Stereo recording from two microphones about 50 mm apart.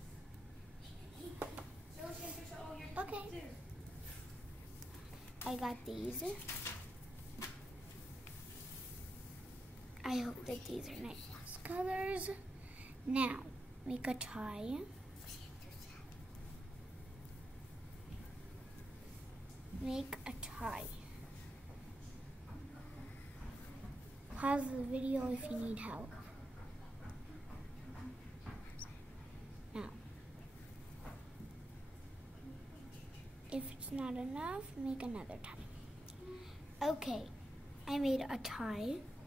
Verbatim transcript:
Okay. I got these. I hope that these are nice colors. Now, make a tie. Make a tie. Pause the video if you need help. Now, if it's not enough, make another tie. Okay, I made a tie.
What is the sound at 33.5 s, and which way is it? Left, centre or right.
A woman's voice, right.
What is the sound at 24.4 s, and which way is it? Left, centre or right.
A woman's voice, right.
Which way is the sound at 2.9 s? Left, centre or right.
Right.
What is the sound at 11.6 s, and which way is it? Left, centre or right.
A woman's voice, right.